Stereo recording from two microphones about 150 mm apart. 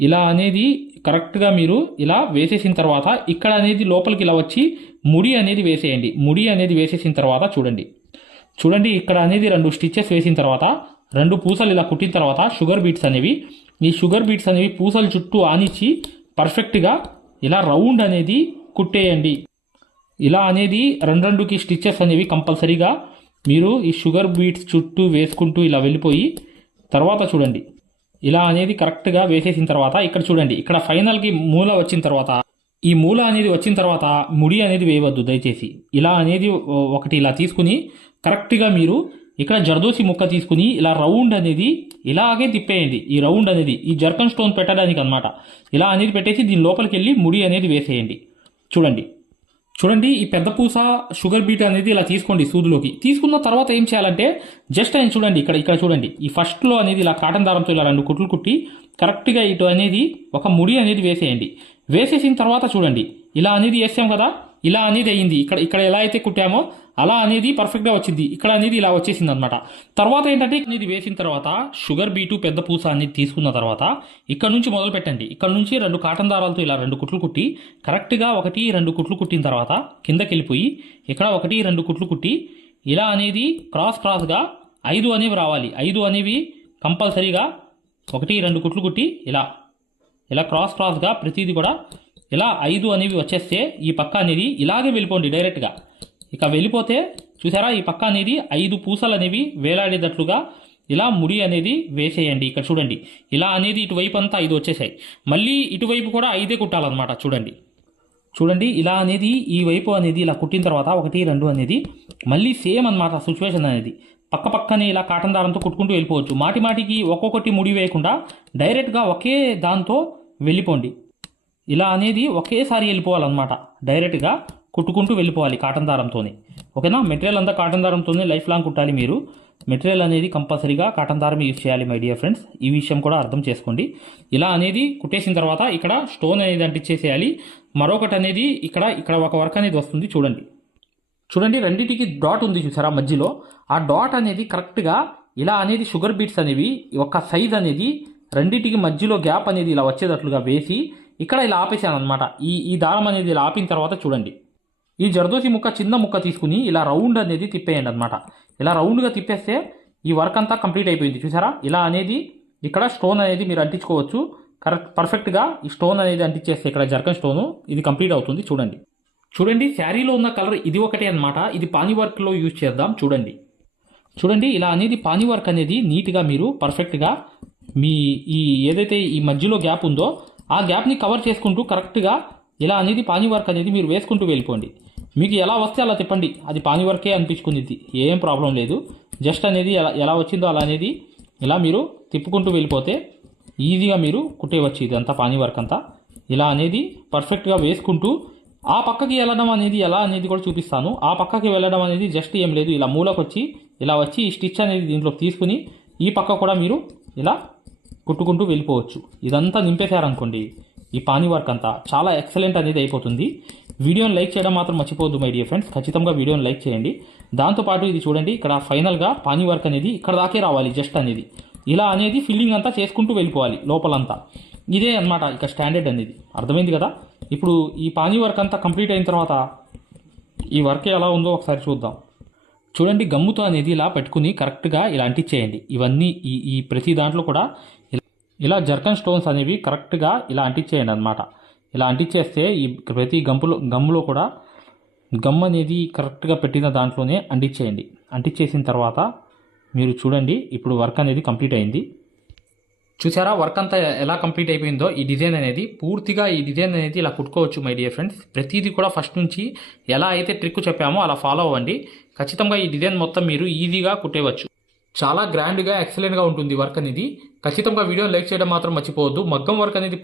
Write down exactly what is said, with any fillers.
ఇలా అనేది కరెక్ట్గా మీరు ఇలా వేసేసిన తర్వాత ఇక్కడ అనేది లోపలికి ఇలా వచ్చి ముడి అనేది వేసేయండి. ముడి అనేది వేసేసిన తర్వాత చూడండి చూడండి ఇక్కడ అనేది రెండు స్టిచెస్ వేసిన తర్వాత రెండు పూసలు ఇలా కుట్టిన తర్వాత షుగర్ బీట్స్ అనేవి ఈ షుగర్ బీట్స్ అనేవి పూసల చుట్టూ ఆనిచ్చి పర్ఫెక్ట్గా ఇలా రౌండ్ అనేది కుట్టేయండి. ఇలా అనేది రెండు రెండుకి స్టిచెస్ అనేవి కంపల్సరీగా మీరు ఈ షుగర్ బీట్స్ చుట్టూ వేసుకుంటూ ఇలా వెళ్ళిపోయి తర్వాత చూడండి ఇలా అనేది కరెక్ట్గా వేసేసిన తర్వాత ఇక్కడ చూడండి ఇక్కడ ఫైనల్కి మూల వచ్చిన తర్వాత ఈ మూల అనేది వచ్చిన తర్వాత ముడి అనేది వేయవద్దు దయచేసి. ఇలా అనేది ఒకటి ఇలా తీసుకుని కరెక్ట్గా మీరు ఇక్కడ జర్దోసి ముక్క తీసుకుని ఇలా రౌండ్ అనేది ఇలాగే తిప్పేయండి. ఈ రౌండ్ అనేది ఈ జర్కన్ స్టోన్ పెట్టడానికి అనమాట. ఇలా అనేది పెట్టేసి దీని లోపలికి వెళ్ళి ముడి అనేది వేసేయండి. చూడండి చూడండి ఈ పెద్ద పూస షుగర్ బీట్ అనేది ఇలా తీసుకోండి సూదులోకి. తీసుకున్న తర్వాత ఏం చేయాలంటే జస్ట్ ఆయన చూడండి ఇక్కడ ఇక్కడ చూడండి ఈ ఫస్ట్లో అనేది ఇలా కాటన్ దారంతో ఇలా రెండు కుట్లు కుట్టి కరెక్ట్గా ఇటు అనేది ఒక ముడి అనేది వేసేయండి. వేసేసిన తర్వాత చూడండి ఇలా అనేది వేసాం కదా, ఇలా అనేది అయ్యింది. ఇక్కడ ఇక్కడ ఎలా అయితే కుట్టామో అలా అనేది పర్ఫెక్ట్గా వచ్చింది. ఇక్కడ అనేది ఇలా వచ్చేసింది అనమాట. తర్వాత ఏంటంటే ఇది వేసిన తర్వాత షుగర్ బీటు పెద్ద పూస అనేది తీసుకున్న తర్వాత ఇక్కడ నుంచి మొదలు పెట్టండి. ఇక్కడ నుంచి రెండు కాటన్ దారాలతో ఇలా రెండు కుట్లు కుట్టి కరెక్ట్గా ఒకటి రెండు కుట్లు కుట్టిన తర్వాత కిందకి వెళ్ళిపోయి ఇక్కడ ఒకటి రెండు కుట్లు కుట్టి ఇలా అనేది క్రాస్ క్రాస్గా ఐదు అనేవి రావాలి. ఐదు అనేవి కంపల్సరీగా ఒకటి రెండు కుట్లు కుట్టి ఇలా ఇలా క్రాస్ క్రాస్గా ప్రతిదీ కూడా ఇలా ఐదు అనేవి వచ్చేస్తే ఈ పక్క అనేది ఇలాగే వెళ్ళిపోండి డైరెక్ట్గా. ఇక వెళ్ళిపోతే చూసారా ఈ పక్క అనేది ఐదు పూసలు అనేవి వేలాడేటట్లుగా ఇలా ముడి అనేది వేసేయండి. ఇక్కడ చూడండి ఇలా అనేది ఇటువైపు అంతా ఐదు వచ్చేసాయి. మళ్ళీ ఇటువైపు కూడా ఐదే కుట్టాలన్నమాట. చూడండి చూడండి ఇలా అనేది ఈ వైపు అనేది ఇలా కుట్టిన తర్వాత ఒకటి రెండు అనేది మళ్ళీ సేమ్ అన్నమాట సిచ్యువేషన్ అనేది పక్క పక్కనే ఇలా కాటన్ దారంతో కుట్టుకుంటూ వెళ్ళిపోవచ్చు. మాటి మాటికి ఒక్కొక్కటి ముడి వేయకుండా డైరెక్ట్గా ఒకే దాంతో వెళ్ళిపోండి. ఇలా అనేది ఒకేసారి వెళ్ళిపోవాలన్నమాట. డైరెక్ట్గా కుట్టుకుంటూ వెళ్ళిపోవాలి కాటన్ దారంతోనే. ఓకేనా, మెటీరియల్ అంతా కాటన్ దారంతోనే లైఫ్ లాంగ్ కుట్టాలి. మీరు మెటీరియల్ అనేది కంపల్సరీగా కాటన్ దారం యూజ్ చేయాలి మై డియర్ ఫ్రెండ్స్. ఈ విషయం కూడా అర్థం చేసుకోండి. ఇలా అనేది కుట్టేసిన తర్వాత ఇక్కడ స్టోన్ అనేది అంటించేసేయాలి. మరొకటి అనేది ఇక్కడ ఇక్కడ ఒక వర్క్ అనేది వస్తుంది. చూడండి చూడండి రెండింటికి డాట్ ఉంది చూసారా మధ్యలో. ఆ డాట్ అనేది కరెక్ట్గా ఇలా అనేది షుగర్ బీట్స్ అనేవి ఒక సైజ్ అనేది రెండింటికి మధ్యలో గ్యాప్ అనేది ఇలా వచ్చేటట్లుగా వేసి ఇక్కడ ఇలా ఆపేసాను అనమాట. ఈ ఈ దారం అనేది ఇలా ఆపిన తర్వాత చూడండి ఈ జర్దోసి ముక్క చిన్న ముక్క తీసుకుని ఇలా రౌండ్ అనేది తిప్పేయండి అనమాట. ఇలా రౌండ్గా తిప్పేస్తే ఈ వర్క్ అంతా కంప్లీట్ అయిపోయింది. చూసారా ఇలా అనేది ఇక్కడ స్టోన్ అనేది మీరు అంటించుకోవచ్చు. కరెక్ట్ పర్ఫెక్ట్గా ఈ స్టోన్ అనేది అంటించేస్తే ఇక్కడ జర్కన్ స్టోను ఇది కంప్లీట్ అవుతుంది. చూడండి చూడండి శారీలో ఉన్న కలర్ ఇది ఒకటే అనమాట. ఇది పానీ వర్క్లో యూజ్ చేద్దాం. చూడండి చూడండి ఇలా అనేది పానీ వర్క్ అనేది నీట్గా మీరు పర్ఫెక్ట్గా మీ ఈ ఏదైతే ఈ మధ్యలో గ్యాప్ ఉందో ఆ గ్యాప్ని కవర్ చేసుకుంటూ కరెక్ట్గా ఇలా అనేది పానీ వర్క్ అనేది మీరు వేసుకుంటూ వెళ్ళిపోండి. మీకు ఎలా వస్తే అలా తిప్పండి. అది పానీ వర్కే అనిపించుకుంది, ఏం ప్రాబ్లం లేదు. జస్ట్ అనేది ఎలా ఎలా వచ్చిందో అలా అనేది ఇలా మీరు తిప్పుకుంటూ వెళ్ళిపోతే ఈజీగా మీరు కుట్టేవచ్చు. ఇదంతా పానీ వర్క్ అంతా ఇలా అనేది పర్ఫెక్ట్గా వేసుకుంటూ ఆ పక్కకి వెళ్ళడం అనేది ఎలా అనేది కూడా చూపిస్తాను. ఆ పక్కకి వెళ్ళడం అనేది జస్ట్ ఏం లేదు, ఇలా మూలకు వచ్చి ఇలా వచ్చి ఈ స్టిచ్ అనేది దీంట్లో తీసుకుని ఈ పక్క కూడా మీరు ఇలా కుట్టుకుంటూ వెళ్ళిపోవచ్చు. ఇదంతా నింపేశారనుకోండి ఈ పానీ వర్క్ అంతా చాలా ఎక్సలెంట్ అనేది అయిపోతుంది. వీడియోని లైక్ చేయడం మాత్రం మర్చిపోవద్దు మై డియర్ ఫ్రెండ్స్. ఖచ్చితంగా వీడియోని లైక్ చేయండి. దాంతోపాటు ఇది చూడండి ఇక్కడ ఫైనల్గా పానీ వర్క్ అనేది ఇక్కడ దాకే రావాలి. జస్ట్ అనేది ఇలా అనేది ఫిల్లింగ్ అంతా చేసుకుంటూ వెళ్ళిపోవాలి లోపలంతా. ఇదే అన్నమాట ఇక స్టాండర్డ్ అనేది. అర్థమైంది కదా. ఇప్పుడు ఈ పానీ వర్క్ అంతా కంప్లీట్ అయిన తర్వాత ఈ వర్క్ ఎలా ఉందో ఒకసారి చూద్దాం. చూడండి గమ్ముతో అనేది ఇలా పెట్టుకుని కరెక్ట్గా ఇలా అంటించేయండి. ఇవన్నీ ఈ ఈ ప్రతి దాంట్లో కూడా ఇలా జర్కన్ స్టోన్స్ అనేవి కరెక్ట్గా ఇలా అంటించేయండి అనమాట. ఇలా అంటించేస్తే ఈ ప్రతి గంపులో గమ్ములో కూడా గమ్ అనేది కరెక్ట్గా పెట్టిన దాంట్లోనే అంటించేయండి. అంటించేసిన తర్వాత మీరు చూడండి ఇప్పుడు వర్క్ అనేది కంప్లీట్ అయింది. చూసారా వర్క్ అంతా ఎలా కంప్లీట్ అయిపోయిందో. ఈ డిజైన్ అనేది పూర్తిగా ఈ డిజైన్ అనేది ఇలా కుట్టుకోవచ్చు మై డియర్ ఫ్రెండ్స్. ప్రతిదీ కూడా ఫస్ట్ నుంచి ఎలా అయితే ట్రిక్ చెప్పామో అలా ఫాలో అవ్వండి. ఖచ్చితంగా ఈ డిజైన్ మొత్తం మీరు ఈజీగా కుట్టేవచ్చు. చాలా గ్రాండ్గా ఎక్సలెంట్గా ఉంటుంది వర్క్ అనేది. ఖచ్చితంగా వీడియోని లైక్ చేయడం మాత్రం మర్చిపోవద్దు. మగ్గం వర్క్ అనేది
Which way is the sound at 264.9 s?
25° right (ahead or behind).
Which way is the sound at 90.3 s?
45° right (ahead or behind).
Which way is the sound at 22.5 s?
50° right (ahead or behind).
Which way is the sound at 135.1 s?
55° right (ahead or behind).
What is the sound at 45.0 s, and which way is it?
A man's voice, 50° right (ahead or behind).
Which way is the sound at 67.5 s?
60° right (ahead or behind).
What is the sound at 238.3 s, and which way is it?
A man's voice, 30° right (ahead or behind).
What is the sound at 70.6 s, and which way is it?
A man's voice, 35° right (ahead or behind).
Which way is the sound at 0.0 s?
50° right (ahead or behind).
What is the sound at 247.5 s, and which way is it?
Speech, 35° right (ahead or behind).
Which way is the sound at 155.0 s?
20° right (ahead or behind).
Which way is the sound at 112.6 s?
45° right (ahead or behind).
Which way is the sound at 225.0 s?
40° right (ahead or behind).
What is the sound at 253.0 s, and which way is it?
A man's voice, 20° right (ahead or behind).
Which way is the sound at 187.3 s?
35° right (ahead or behind).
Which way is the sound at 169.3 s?
45° right (ahead or behind).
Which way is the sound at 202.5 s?
35° right (ahead or behind).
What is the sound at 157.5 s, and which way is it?
Speech, 25° right (ahead or behind).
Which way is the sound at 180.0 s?
45° right (ahead or behind).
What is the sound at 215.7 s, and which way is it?
Speech, 35° right (ahead or behind).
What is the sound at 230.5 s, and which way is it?
A man's voice, 40° right (ahead or behind).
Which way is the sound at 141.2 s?
30° right (ahead or behind).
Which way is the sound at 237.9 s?
50° right (ahead or behind).